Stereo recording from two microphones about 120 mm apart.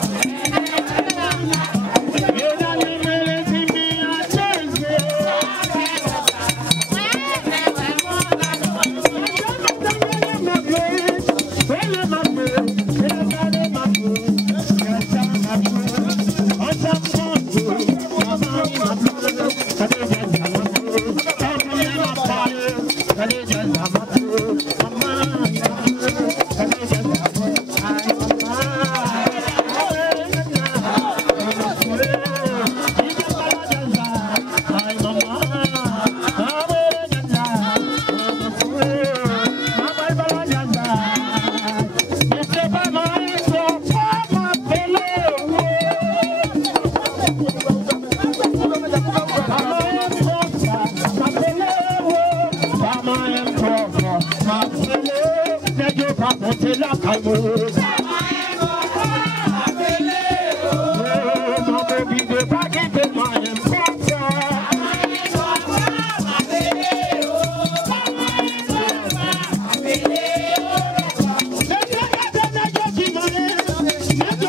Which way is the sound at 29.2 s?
35° right (ahead or behind).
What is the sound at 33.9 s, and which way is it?
Music, 30° right (ahead or behind).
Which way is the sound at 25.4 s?
35° right (ahead or behind).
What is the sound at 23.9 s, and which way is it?
Music, 25° right (ahead or behind).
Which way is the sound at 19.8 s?
20° right (ahead or behind).